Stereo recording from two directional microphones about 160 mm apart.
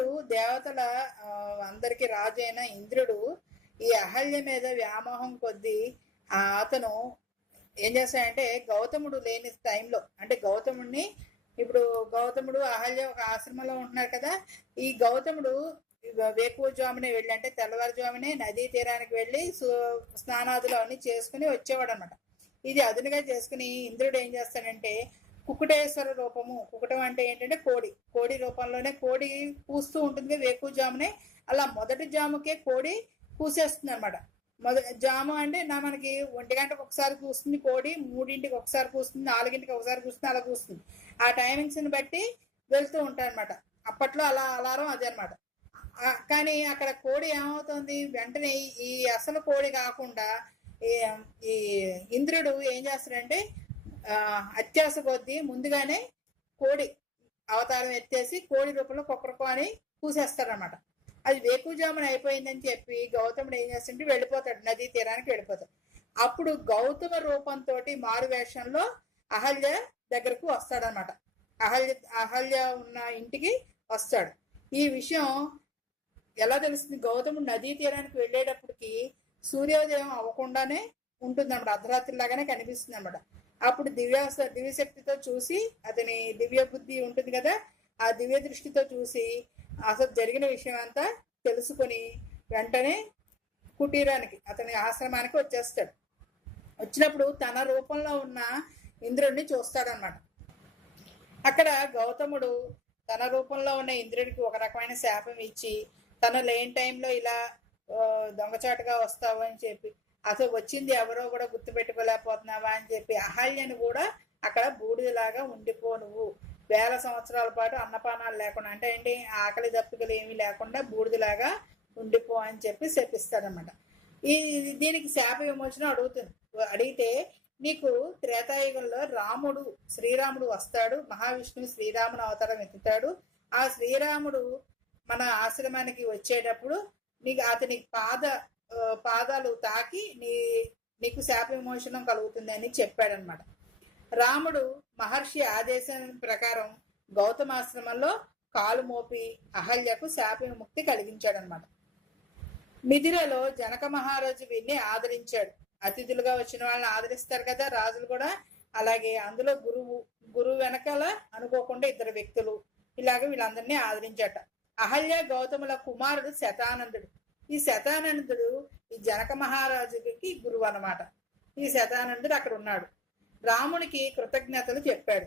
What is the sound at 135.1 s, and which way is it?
A woman's voice, 40° left (ahead or behind).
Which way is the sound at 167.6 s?
40° left (ahead or behind).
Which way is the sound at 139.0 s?
35° left (ahead or behind).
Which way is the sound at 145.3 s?
35° left (ahead or behind).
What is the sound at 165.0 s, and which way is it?
Speech, 40° left (ahead or behind).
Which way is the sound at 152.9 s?
35° left (ahead or behind).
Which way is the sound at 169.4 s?
45° left (ahead or behind).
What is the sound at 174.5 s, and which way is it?
Speech, 40° left (ahead or behind).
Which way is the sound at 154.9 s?
40° left (ahead or behind).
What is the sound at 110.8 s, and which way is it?
Speech, 40° left (ahead or behind).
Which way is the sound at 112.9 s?
40° left (ahead or behind).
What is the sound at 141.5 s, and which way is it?
A woman's voice, 35° left (ahead or behind).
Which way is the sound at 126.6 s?
35° left (ahead or behind).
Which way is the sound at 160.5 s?
40° left (ahead or behind).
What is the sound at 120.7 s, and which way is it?
A woman's voice, 45° left (ahead or behind).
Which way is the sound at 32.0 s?
20° right (ahead or behind).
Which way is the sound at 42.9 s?
45° left (ahead or behind).